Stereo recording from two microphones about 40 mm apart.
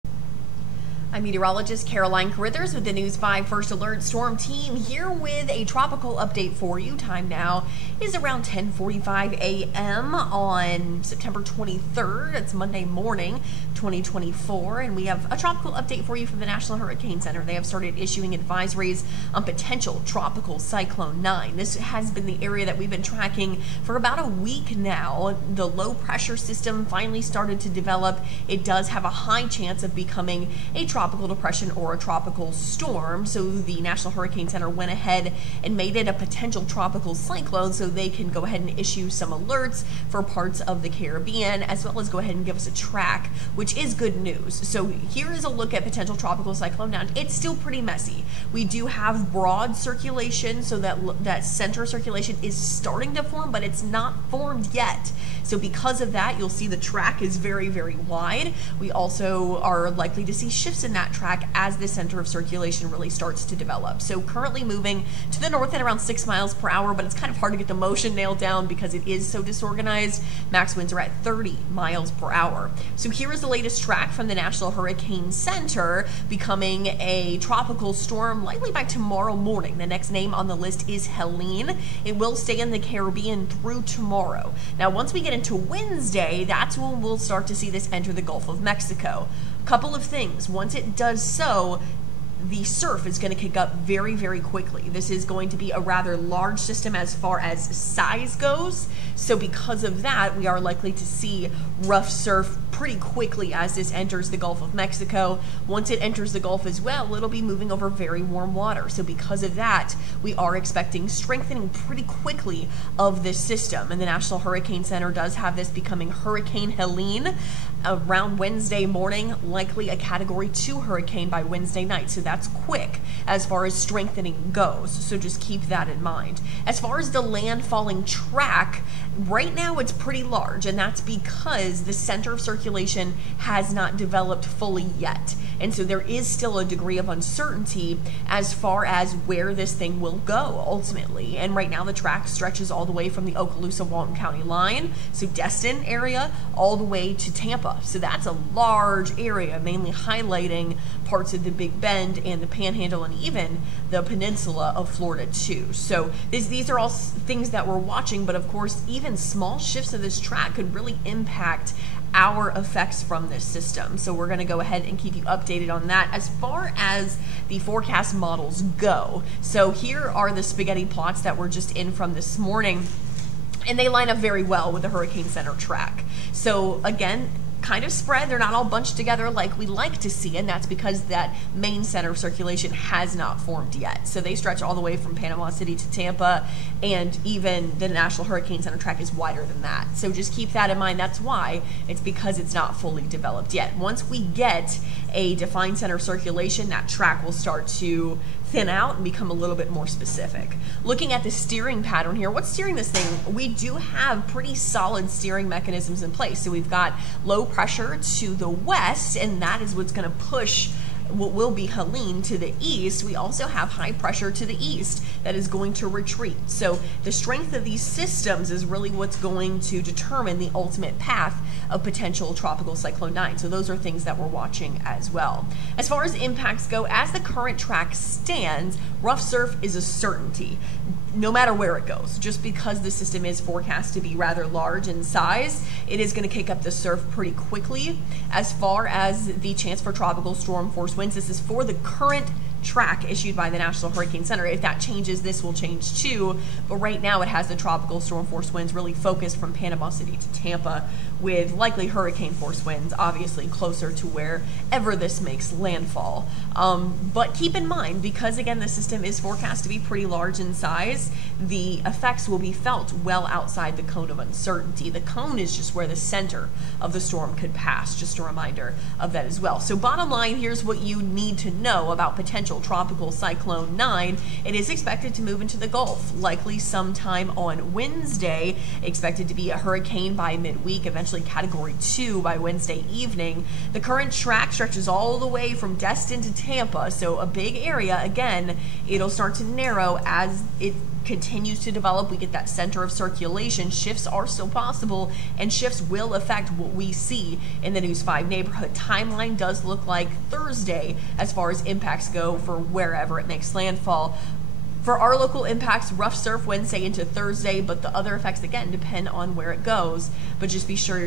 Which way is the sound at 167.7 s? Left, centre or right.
Centre.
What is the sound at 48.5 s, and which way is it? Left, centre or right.
A woman's voice, centre.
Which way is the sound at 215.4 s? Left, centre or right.
Centre.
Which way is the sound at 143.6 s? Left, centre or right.
Centre.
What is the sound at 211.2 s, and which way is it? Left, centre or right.
A woman's voice, left.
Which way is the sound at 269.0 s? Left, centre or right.
Centre.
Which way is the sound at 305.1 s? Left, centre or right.
Left.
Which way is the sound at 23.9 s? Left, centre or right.
Centre.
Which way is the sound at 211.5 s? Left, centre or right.
Centre.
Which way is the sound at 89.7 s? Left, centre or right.
Centre.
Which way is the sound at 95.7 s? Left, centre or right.
Centre.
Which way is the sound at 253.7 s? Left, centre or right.
Centre.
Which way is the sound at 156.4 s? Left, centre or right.
Left.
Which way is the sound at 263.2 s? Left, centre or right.
Centre.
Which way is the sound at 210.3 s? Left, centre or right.
Left.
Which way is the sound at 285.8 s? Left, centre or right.
Left.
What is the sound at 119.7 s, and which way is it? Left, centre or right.
A woman's voice, centre.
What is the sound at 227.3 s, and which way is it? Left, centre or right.
Speech, centre.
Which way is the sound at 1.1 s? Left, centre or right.
Centre.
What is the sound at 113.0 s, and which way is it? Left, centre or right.
Speech, centre.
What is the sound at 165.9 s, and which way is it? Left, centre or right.
A woman's voice, left.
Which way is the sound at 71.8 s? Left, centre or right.
Centre.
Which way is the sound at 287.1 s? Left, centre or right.
Centre.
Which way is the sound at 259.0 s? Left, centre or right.
Centre.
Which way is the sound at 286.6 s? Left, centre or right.
Centre.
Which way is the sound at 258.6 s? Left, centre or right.
Left.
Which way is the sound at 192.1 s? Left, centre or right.
Centre.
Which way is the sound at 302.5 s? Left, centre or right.
Centre.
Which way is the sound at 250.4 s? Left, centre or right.
Left.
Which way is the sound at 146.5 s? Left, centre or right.
Left.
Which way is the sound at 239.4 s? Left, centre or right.
Centre.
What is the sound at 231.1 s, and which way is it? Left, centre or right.
Speech, centre.